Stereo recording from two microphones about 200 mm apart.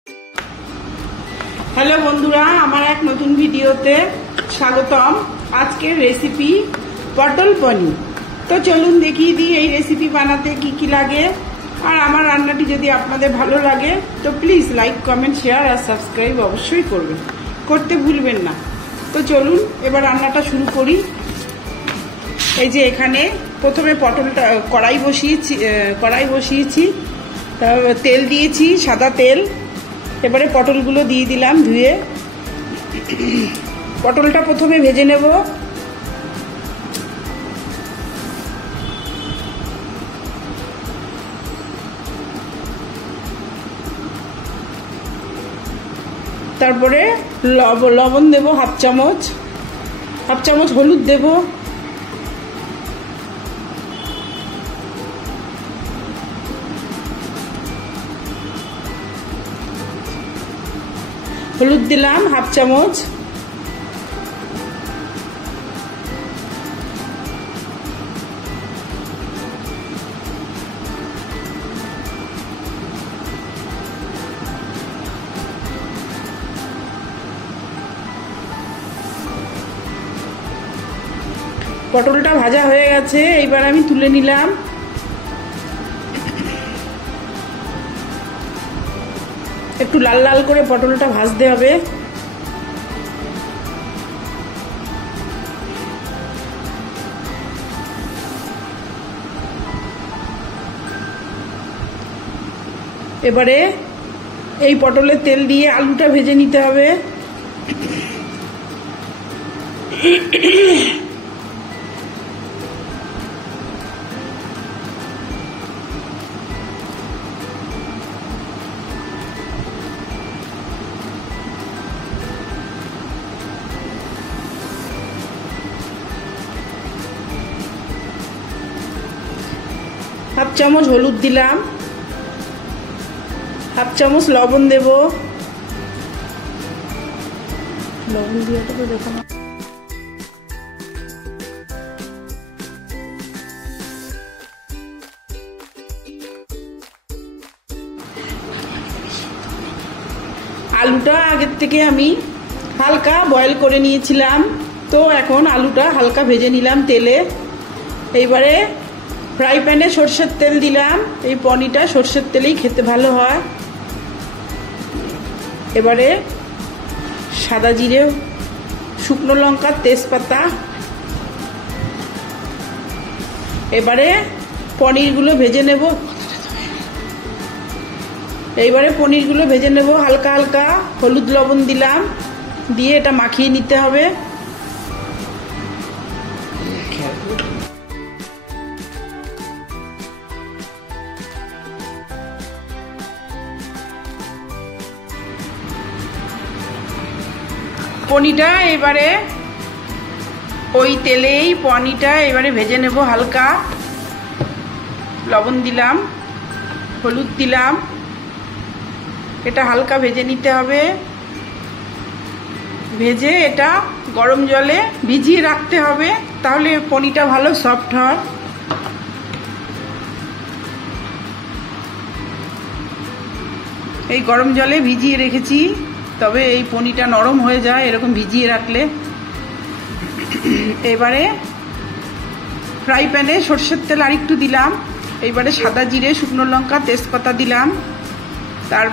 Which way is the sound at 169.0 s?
35° left (ahead or behind).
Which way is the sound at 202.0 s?
Centre (ahead or behind).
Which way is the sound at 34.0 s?
40° left (ahead or behind).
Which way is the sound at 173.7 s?
35° left (ahead or behind).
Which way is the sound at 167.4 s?
40° left (ahead or behind).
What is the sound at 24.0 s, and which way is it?
A woman's voice, 40° left (ahead or behind).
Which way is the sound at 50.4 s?
35° left (ahead or behind).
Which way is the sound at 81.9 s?
35° left (ahead or behind).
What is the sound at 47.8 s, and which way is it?
Speech, 30° left (ahead or behind).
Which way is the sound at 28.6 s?
35° left (ahead or behind).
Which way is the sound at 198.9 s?
Centre (ahead or behind).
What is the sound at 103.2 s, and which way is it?
A woman's voice, 40° left (ahead or behind).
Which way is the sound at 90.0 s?
40° left (ahead or behind).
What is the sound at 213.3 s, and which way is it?
A woman's voice, 5° right (ahead or behind).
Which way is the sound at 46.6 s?
40° left (ahead or behind).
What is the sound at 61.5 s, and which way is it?
Speech, 35° left (ahead or behind).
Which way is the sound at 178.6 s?
35° left (ahead or behind).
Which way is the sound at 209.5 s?
5° right (ahead or behind).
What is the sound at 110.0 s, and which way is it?
A woman's voice, 40° left (ahead or behind).